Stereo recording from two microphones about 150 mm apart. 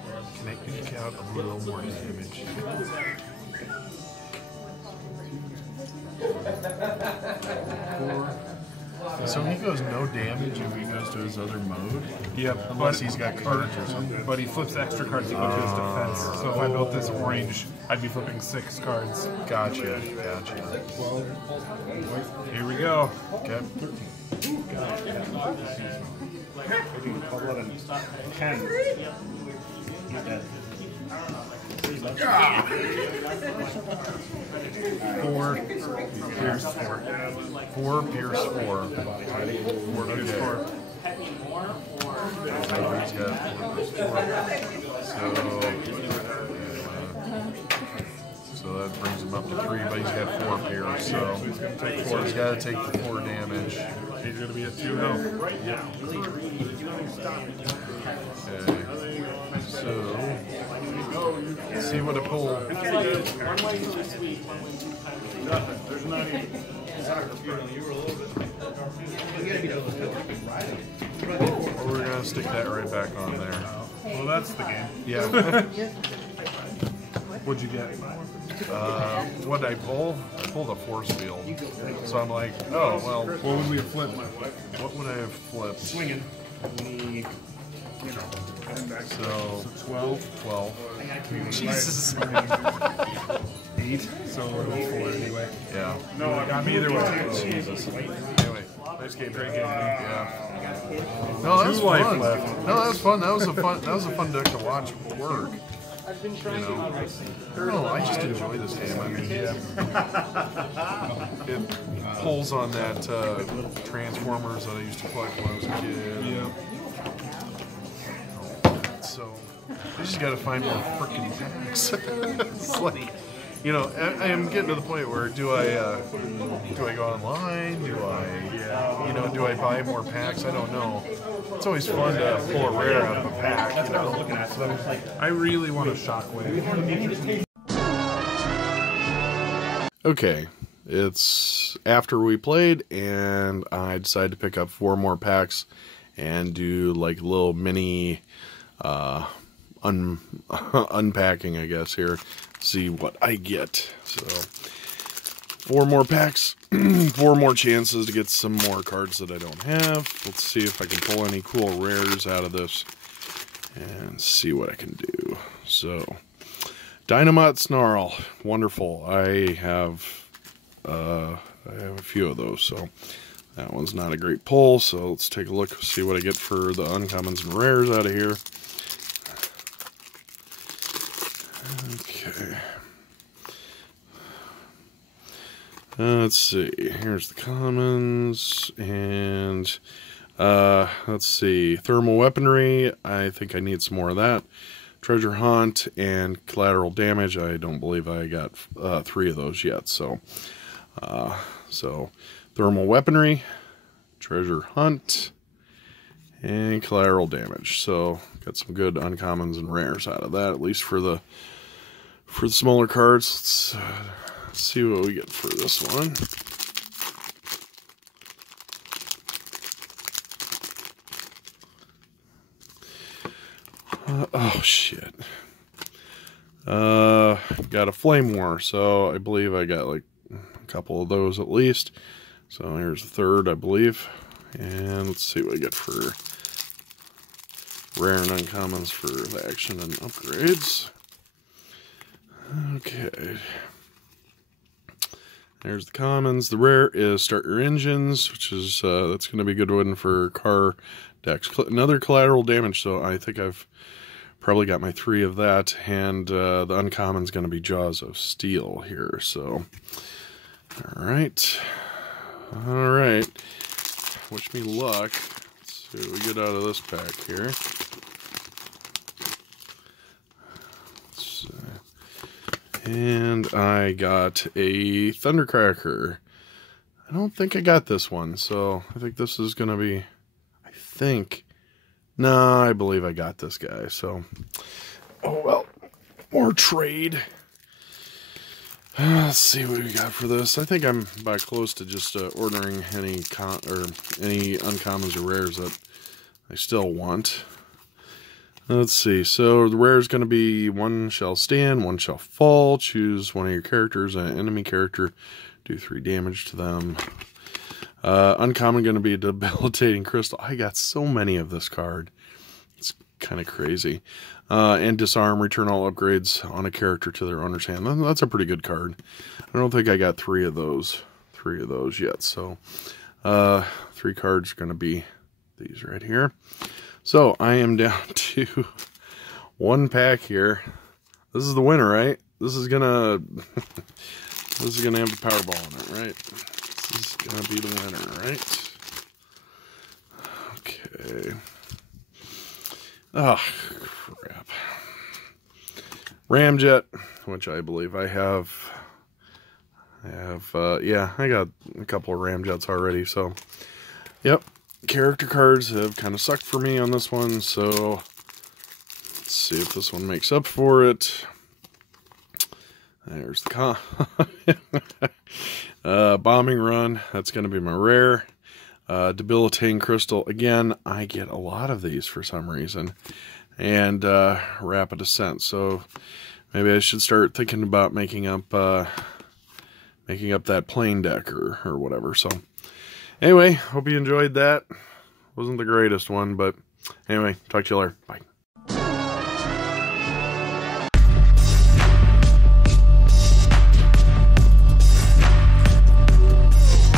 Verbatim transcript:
Connecting the cow to a little more damage. Four. So he goes no damage if he goes to his other mode? Yep. Unless he's got cards or something. But he flips extra cards equal uh, to his defense. So if I built this orange, I'd be flipping six cards. Gotcha, gotcha. Here we go. Okay. ten. He's dead. Yeah. Four, Pierce four. Four, Pierce four. Four, Pierce four. So he's got four. So, uh, so that brings him up to three, but he's got four Pierce. So, so he's got to take the four damage. He's going to be at two health. Yeah. Okay. So, let's see what a pull. Nothing. There's not even. Or we're going to stick that right back on there. Well, that's the game. Yeah. What'd you get? Uh, what did I pull? I pulled a force field. So I'm like, oh, well. What would we have flipped? What would I have flipped? Swinging. We, you know. So, so twelve. twelve. Jesus. eight. So we're going four anyway. Yeah. No, I got me either way. Jesus. Anyway. Nice game, great game. Yeah. No, that was fun. Left. No, that was fun. That was a fun. That was a fun deck to watch work. I've been trying you know, to. No, I just enjoy this game. I mean, yeah. It pulls on that uh, Transformers that I used to collect when I was a kid. Yeah. So, I just got to find more freaking packs. It's like, you know, I, I am getting to the point where do I uh, do I go online? Do I, you know, do I buy more packs? I don't know. It's always fun to pull a rare out of a pack. That's what I was looking at. So I was like, I really want a Shockwave. Okay, it's after we played, and I decided to pick up four more packs and do like a little mini uh, un unpacking, I guess, here. See what I get. So, four more packs, four more chances to get some more cards that I don't have. Let's see if I can pull any cool rares out of this and see what I can do. So, Dynamite Snarl, wonderful. I have, uh, I have a few of those, so that one's not a great pull. So let's take a look, see what I get for the uncommons and rares out of here. Okay. Uh, let's see. Here's the commons, and uh, let's see. Thermal weaponry. I think I need some more of that. Treasure hunt and collateral damage. I don't believe I got uh, three of those yet. So, uh, so thermal weaponry, treasure hunt. And collateral damage. So got some good uncommons and rares out of that, at least for the for the smaller cards. Let's, uh, let's see what we get for this one. Uh, oh shit. Uh, got a Flame War, so I believe I got like a couple of those at least. So here's the third, I believe. And let's see what I get for rare and uncommons for the action and upgrades. Okay. There's the commons. The rare is Start Your Engines, which is, uh, that's going to be a good one for car decks. Another collateral damage, so I think I've probably got my three of that. And uh, the uncommon is going to be Jaws of Steel here, so. Alright. Alright. Wish me luck. Let's see what we get out of this pack here. And I got a Thundercracker. I don't think I got this one, so I think this is going to be, I think, no, I believe I got this guy, so, oh well, more trade. Uh, let's see what we got for this. I think I'm about close to just uh, ordering any con or any uncommons or rares that I still want. Let's see, so the rare is going to be One Shall Stand, One Shall Fall. Choose one of your characters, an enemy character, do three damage to them. Uh, uncommon going to be Debilitating Crystal. I got so many of this card. It's kind of crazy. Uh, and Disarm, return all upgrades on a character to their owner's hand. That's a pretty good card. I don't think I got three of those, three of those yet. So, uh, three cards are going to be these right here. So, I am down to one pack here. This is the winner, right? This is gonna... this is gonna have the Powerball in it, right? This is gonna be the winner, right? Okay. Oh, crap. Ramjet, which I believe I have... I have, uh, yeah, I got a couple of Ramjets already, so... Yep. Character cards have kind of sucked for me on this one, so let's see if this one makes up for it. There's the con uh, Bombing Run, that's going to be my rare. Uh, Debilitating Crystal, again, I get a lot of these for some reason. And uh, Rapid Ascent, so maybe I should start thinking about making up uh, making up that plane deck or, or whatever, so... Anyway, hope you enjoyed that. Wasn't the greatest one, but anyway, talk to you later. Bye.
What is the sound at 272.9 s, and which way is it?
Speech, 50° left (ahead or behind).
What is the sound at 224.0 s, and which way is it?
Speech, 45° left (ahead or behind).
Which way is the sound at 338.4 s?
10° left (ahead or behind).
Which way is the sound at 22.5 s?
15° left (ahead or behind).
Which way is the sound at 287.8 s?
35° left (ahead or behind).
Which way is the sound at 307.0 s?
10° left (ahead or behind).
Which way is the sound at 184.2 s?
35° left (ahead or behind).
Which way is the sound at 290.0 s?
40° left (ahead or behind).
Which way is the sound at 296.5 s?
35° left (ahead or behind).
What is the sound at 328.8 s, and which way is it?
Speech, 30° left (ahead or behind).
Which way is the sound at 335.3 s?
20° left (ahead or behind).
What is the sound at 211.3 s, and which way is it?
Speech, 45° left (ahead or behind).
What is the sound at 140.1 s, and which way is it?
Speech, 30° left (ahead or behind).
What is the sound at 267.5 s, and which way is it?
Crumpling, 20° left (ahead or behind).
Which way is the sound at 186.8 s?
40° left (ahead or behind).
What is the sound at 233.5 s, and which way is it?
Speech, 40° left (ahead or behind).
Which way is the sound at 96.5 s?
20° left (ahead or behind).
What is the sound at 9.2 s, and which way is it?
Speech, centre (ahead or behind).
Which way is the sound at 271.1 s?
40° left (ahead or behind).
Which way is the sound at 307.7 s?
35° left (ahead or behind).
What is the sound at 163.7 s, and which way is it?
Speech, 50° left (ahead or behind).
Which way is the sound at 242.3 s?
45° left (ahead or behind).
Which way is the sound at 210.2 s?
30° left (ahead or behind).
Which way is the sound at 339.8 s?
40° left (ahead or behind).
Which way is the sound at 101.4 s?
5° left (ahead or behind).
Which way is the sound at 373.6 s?
40° left (ahead or behind).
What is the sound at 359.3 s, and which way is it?
Crumpling, 40° left (ahead or behind).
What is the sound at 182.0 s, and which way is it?
Speech, 40° left (ahead or behind).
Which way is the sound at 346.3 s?
40° left (ahead or behind).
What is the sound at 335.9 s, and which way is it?
Speech, 45° left (ahead or behind).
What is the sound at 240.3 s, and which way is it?
Speech, 45° left (ahead or behind).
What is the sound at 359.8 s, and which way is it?
Speech, 40° left (ahead or behind).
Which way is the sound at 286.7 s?
45° left (ahead or behind).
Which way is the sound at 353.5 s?
20° left (ahead or behind).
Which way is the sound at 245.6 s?
45° left (ahead or behind).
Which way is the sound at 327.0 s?
35° left (ahead or behind).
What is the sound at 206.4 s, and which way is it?
Speech, 35° left (ahead or behind).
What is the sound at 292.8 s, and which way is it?
Speech, 30° left (ahead or behind).